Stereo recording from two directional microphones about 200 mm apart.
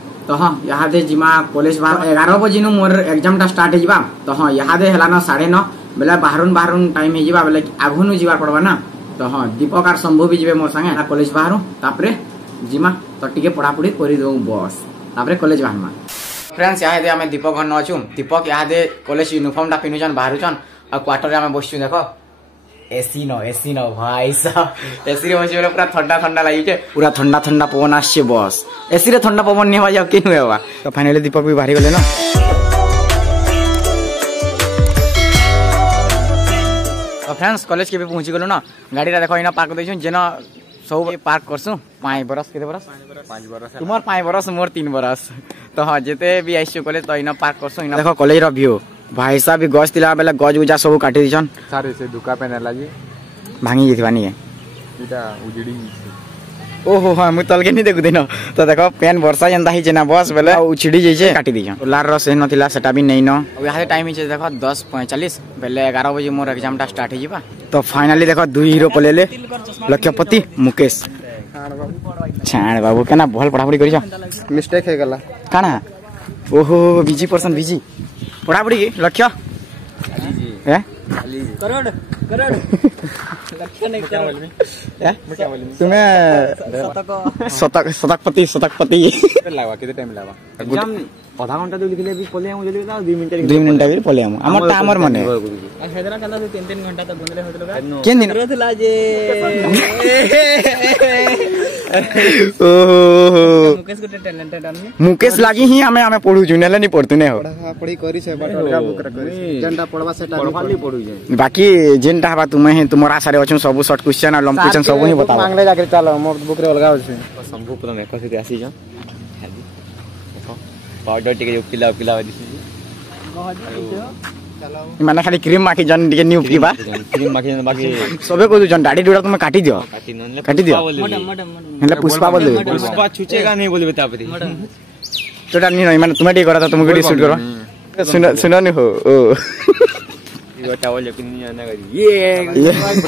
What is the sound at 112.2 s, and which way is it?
Speech, 5° right (ahead or behind).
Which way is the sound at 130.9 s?
20° left (ahead or behind).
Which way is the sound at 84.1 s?
50° right (ahead or behind).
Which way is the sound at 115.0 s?
20° right (ahead or behind).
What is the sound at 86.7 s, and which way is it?
A man's voice, 25° right (ahead or behind).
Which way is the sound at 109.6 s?
20° right (ahead or behind).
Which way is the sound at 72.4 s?
Centre (ahead or behind).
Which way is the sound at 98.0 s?
20° right (ahead or behind).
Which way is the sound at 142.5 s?
20° right (ahead or behind).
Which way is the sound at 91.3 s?
15° right (ahead or behind).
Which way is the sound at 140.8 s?
5° right (ahead or behind).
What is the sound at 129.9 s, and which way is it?
Speech, 40° right (ahead or behind).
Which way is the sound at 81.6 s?
25° right (ahead or behind).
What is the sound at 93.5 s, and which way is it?
A man's voice, 30° right (ahead or behind).